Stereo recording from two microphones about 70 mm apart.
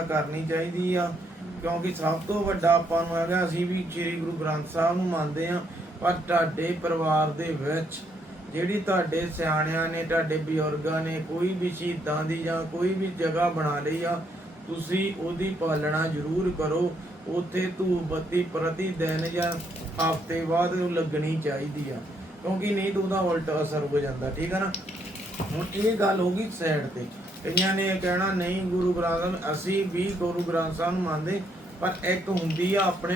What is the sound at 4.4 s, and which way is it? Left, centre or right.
Speech, right.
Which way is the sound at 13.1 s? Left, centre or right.
Right.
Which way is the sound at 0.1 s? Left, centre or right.
Right.